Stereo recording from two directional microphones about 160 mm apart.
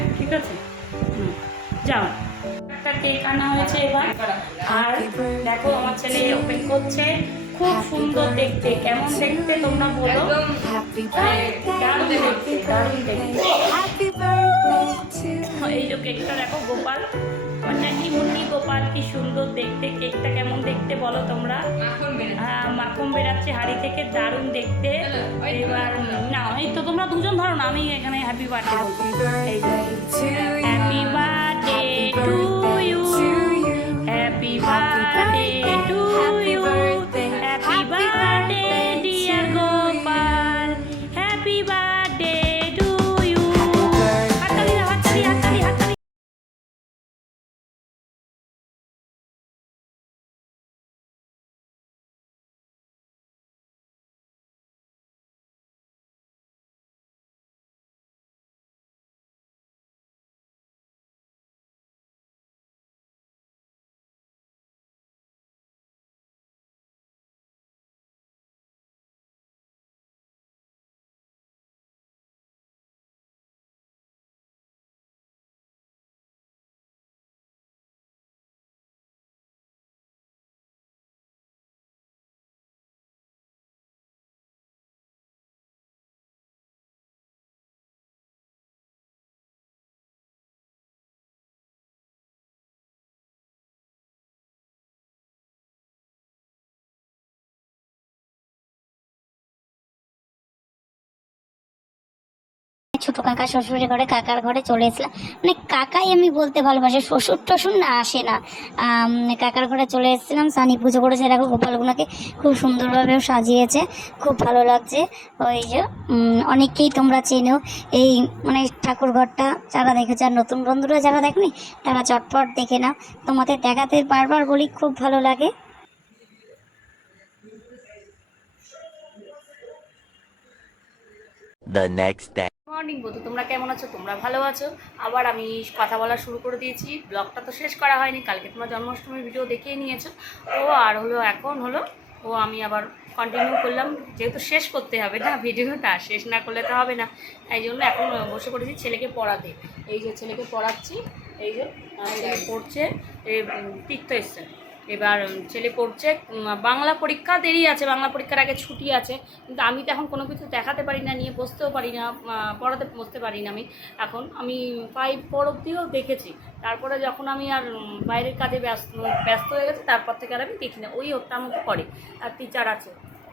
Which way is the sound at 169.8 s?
5° right (ahead or behind).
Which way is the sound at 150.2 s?
25° left (ahead or behind).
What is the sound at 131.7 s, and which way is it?
Speech, centre (ahead or behind).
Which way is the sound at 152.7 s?
Centre (ahead or behind).